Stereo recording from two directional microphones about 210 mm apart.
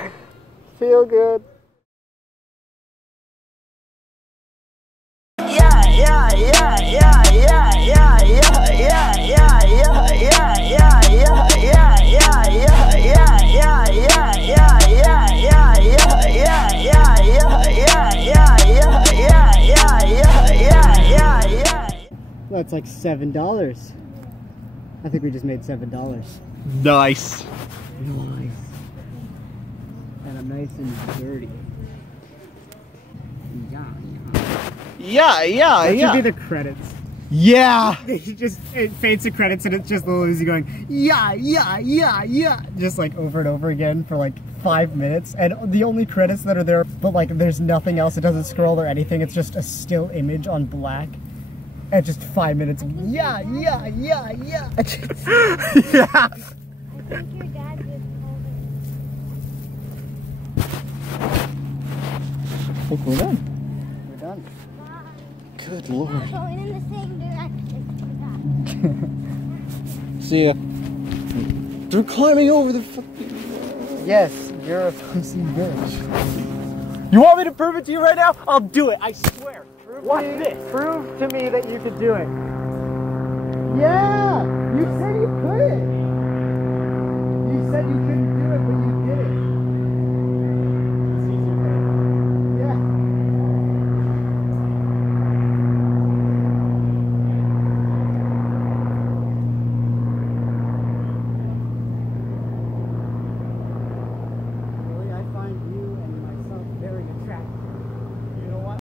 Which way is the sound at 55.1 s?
10° right (ahead or behind).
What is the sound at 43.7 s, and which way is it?
Speech, 35° left (ahead or behind).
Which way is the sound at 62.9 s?
20° right (ahead or behind).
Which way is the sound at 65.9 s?
20° right (ahead or behind).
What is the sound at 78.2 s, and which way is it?
Speech, 10° left (ahead or behind).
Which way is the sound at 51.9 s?
40° left (ahead or behind).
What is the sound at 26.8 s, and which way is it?
Speech, centre (ahead or behind).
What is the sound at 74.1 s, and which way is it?
Speech, 5° right (ahead or behind).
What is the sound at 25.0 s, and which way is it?
Speech, 35° left (ahead or behind).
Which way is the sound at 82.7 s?
Centre (ahead or behind).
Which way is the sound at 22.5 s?
35° left (ahead or behind).